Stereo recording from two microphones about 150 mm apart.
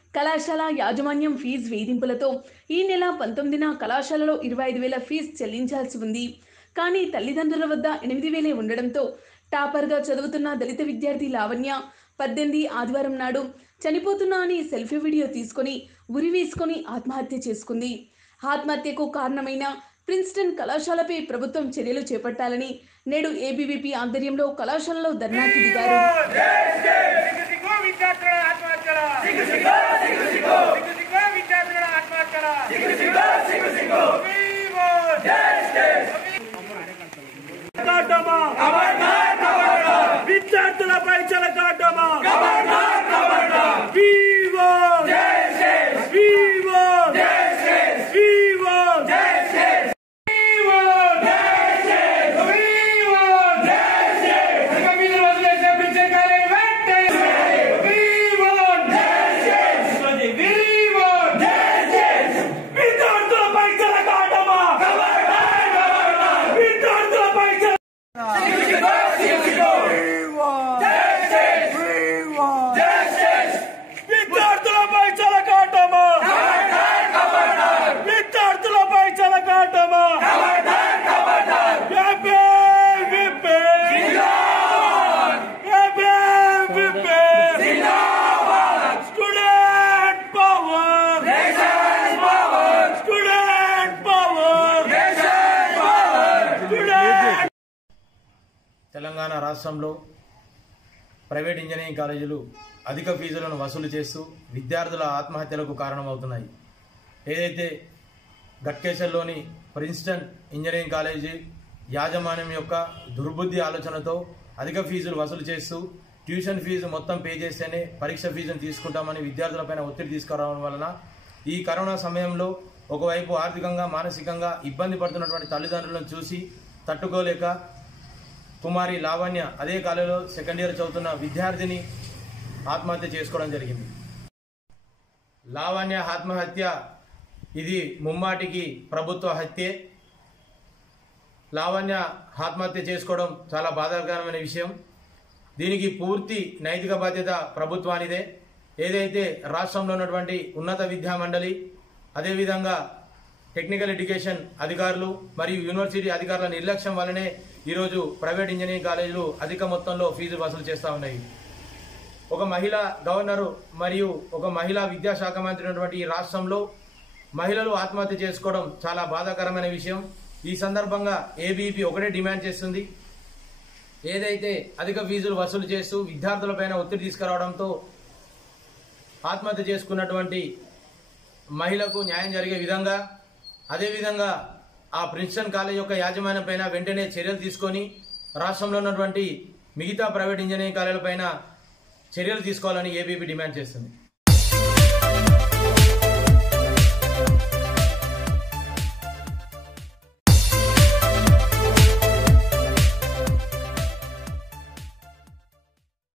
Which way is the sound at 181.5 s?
5° right (ahead or behind).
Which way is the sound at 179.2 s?
10° right (ahead or behind).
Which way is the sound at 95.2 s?
5° right (ahead or behind).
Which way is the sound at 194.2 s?
Centre (ahead or behind).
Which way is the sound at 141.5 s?
10° right (ahead or behind).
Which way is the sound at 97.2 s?
10° right (ahead or behind).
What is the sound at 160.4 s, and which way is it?
A man's voice, 10° right (ahead or behind).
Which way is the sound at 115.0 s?
10° right (ahead or behind).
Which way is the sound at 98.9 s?
15° right (ahead or behind).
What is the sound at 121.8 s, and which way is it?
A man's voice, 15° right (ahead or behind).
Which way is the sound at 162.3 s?
5° right (ahead or behind).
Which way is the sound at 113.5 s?
15° right (ahead or behind).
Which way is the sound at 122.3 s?
Centre (ahead or behind).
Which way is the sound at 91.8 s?
10° left (ahead or behind).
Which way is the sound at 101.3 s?
10° right (ahead or behind).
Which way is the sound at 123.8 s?
10° right (ahead or behind).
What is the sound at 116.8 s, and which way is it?
A man's voice, 5° right (ahead or behind).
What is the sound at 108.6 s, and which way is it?
A man's voice, 5° right (ahead or behind).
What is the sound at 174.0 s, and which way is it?
A man's voice, 5° right (ahead or behind).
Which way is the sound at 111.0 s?
15° right (ahead or behind).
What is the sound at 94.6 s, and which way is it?
Battle cry, 10° left (ahead or behind).